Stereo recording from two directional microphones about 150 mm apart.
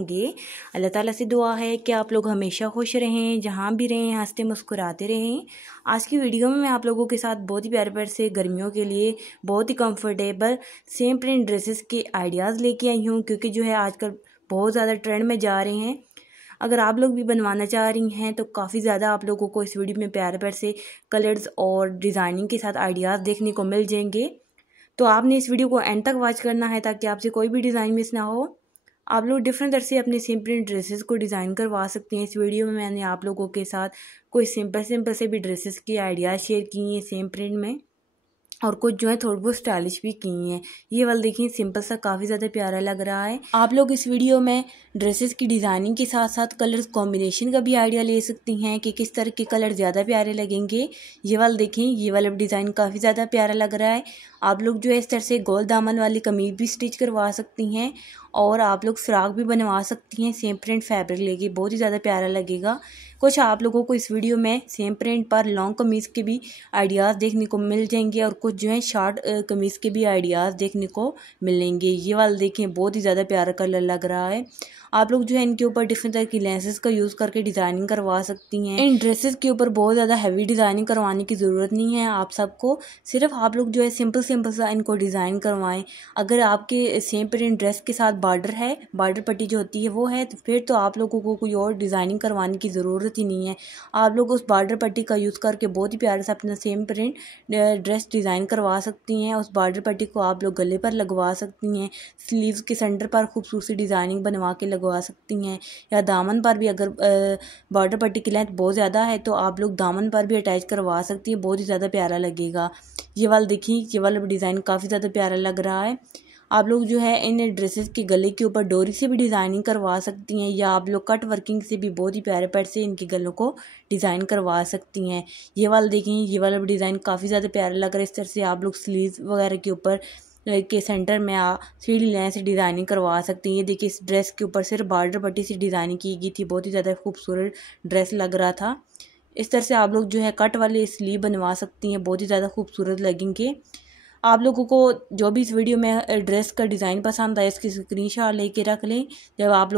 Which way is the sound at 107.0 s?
30° right (ahead or behind).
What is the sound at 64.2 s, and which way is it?
A woman's voice, 25° right (ahead or behind).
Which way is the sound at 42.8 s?
20° right (ahead or behind).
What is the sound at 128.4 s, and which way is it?
A woman's voice, 30° right (ahead or behind).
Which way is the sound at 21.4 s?
15° right (ahead or behind).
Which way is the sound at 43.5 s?
35° right (ahead or behind).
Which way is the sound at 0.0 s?
15° right (ahead or behind).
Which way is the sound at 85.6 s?
30° right (ahead or behind).